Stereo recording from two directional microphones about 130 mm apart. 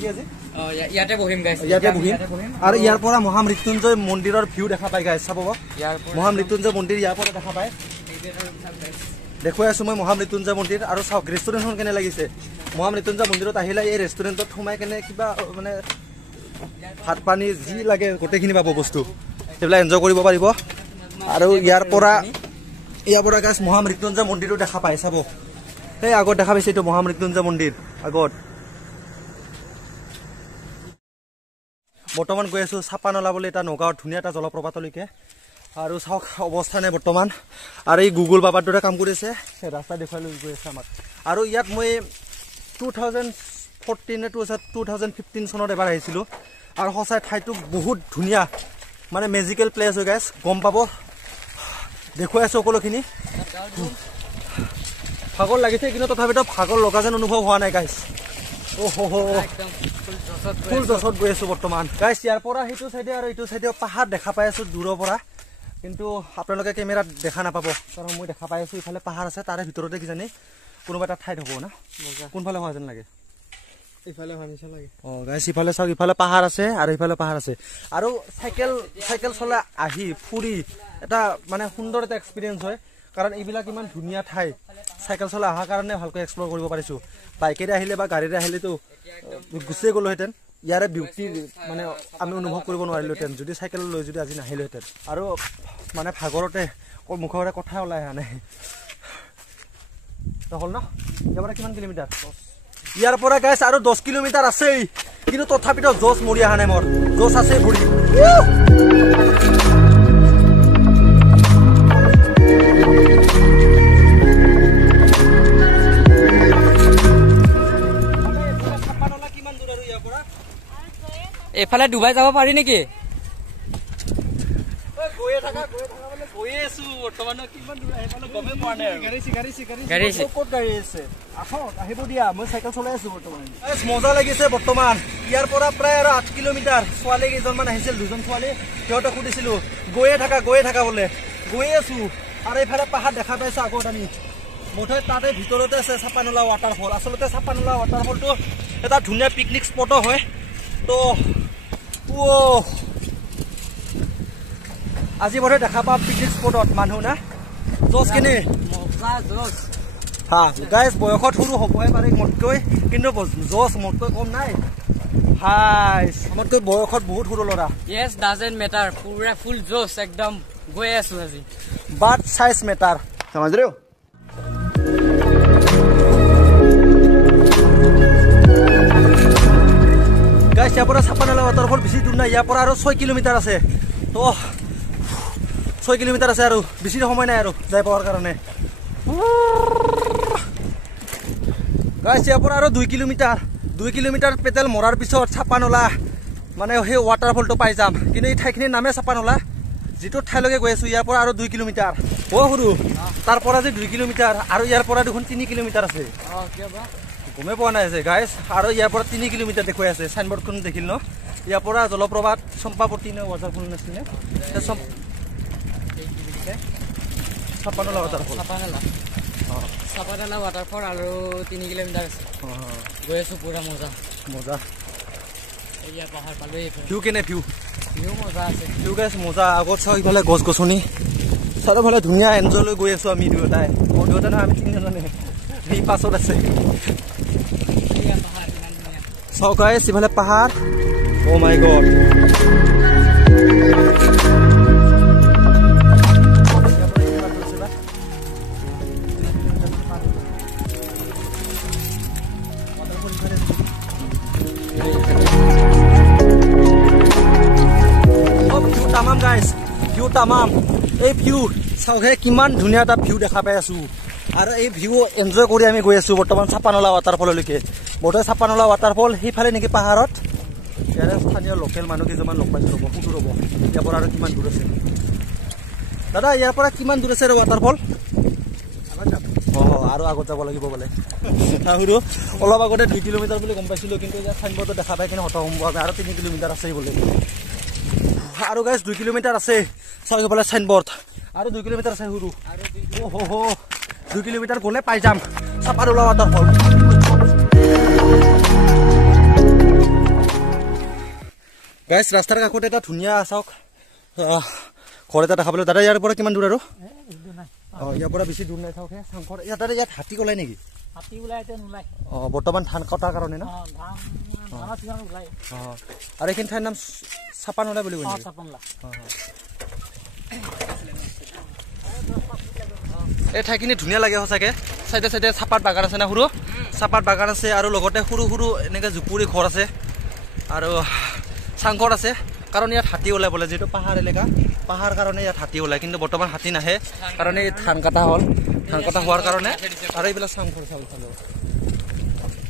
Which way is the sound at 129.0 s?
55° left (ahead or behind).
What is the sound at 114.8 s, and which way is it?
Music, 5° left (ahead or behind).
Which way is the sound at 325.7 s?
5° left (ahead or behind).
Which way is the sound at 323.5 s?
25° left (ahead or behind).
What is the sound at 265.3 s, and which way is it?
Speech, 20° left (ahead or behind).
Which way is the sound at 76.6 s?
15° right (ahead or behind).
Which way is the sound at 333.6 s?
50° right (ahead or behind).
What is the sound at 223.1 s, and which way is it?
Speech, 50° left (ahead or behind).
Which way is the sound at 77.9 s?
15° left (ahead or behind).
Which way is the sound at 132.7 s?
30° left (ahead or behind).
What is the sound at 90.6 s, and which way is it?
A man's voice, 25° left (ahead or behind).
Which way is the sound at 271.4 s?
20° left (ahead or behind).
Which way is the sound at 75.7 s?
20° left (ahead or behind).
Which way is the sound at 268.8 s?
10° left (ahead or behind).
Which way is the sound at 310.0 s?
70° left (ahead or behind).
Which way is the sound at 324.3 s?
Centre (ahead or behind).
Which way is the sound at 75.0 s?
70° left (ahead or behind).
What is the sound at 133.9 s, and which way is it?
Speech, 15° left (ahead or behind).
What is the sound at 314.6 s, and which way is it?
Speech, 25° left (ahead or behind).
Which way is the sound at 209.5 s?
20° right (ahead or behind).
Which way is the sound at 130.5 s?
30° left (ahead or behind).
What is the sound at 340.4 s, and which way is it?
Speech, 90° right.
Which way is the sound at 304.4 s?
25° left (ahead or behind).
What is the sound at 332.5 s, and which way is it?
Speech, 10° right (ahead or behind).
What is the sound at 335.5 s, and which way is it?
Speech, 5° right (ahead or behind).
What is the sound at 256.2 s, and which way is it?
Music, centre (ahead or behind).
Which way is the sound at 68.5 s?
15° left (ahead or behind).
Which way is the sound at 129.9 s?
10° left (ahead or behind).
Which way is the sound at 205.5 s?
5° right (ahead or behind).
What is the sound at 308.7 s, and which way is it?
A man's voice, 5° left (ahead or behind).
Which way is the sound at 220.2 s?
35° left (ahead or behind).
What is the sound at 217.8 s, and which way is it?
Speech, 20° right (ahead or behind).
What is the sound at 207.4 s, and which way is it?
Speech, 10° right (ahead or behind).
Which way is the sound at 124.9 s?
15° left (ahead or behind).